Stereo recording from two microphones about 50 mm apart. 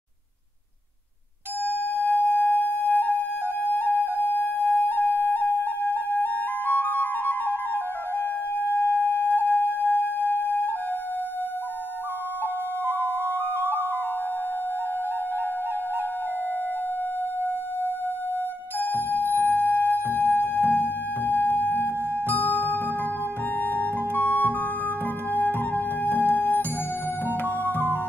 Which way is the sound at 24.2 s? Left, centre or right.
Left.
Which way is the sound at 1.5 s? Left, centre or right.
Left.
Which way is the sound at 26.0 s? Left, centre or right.
Left.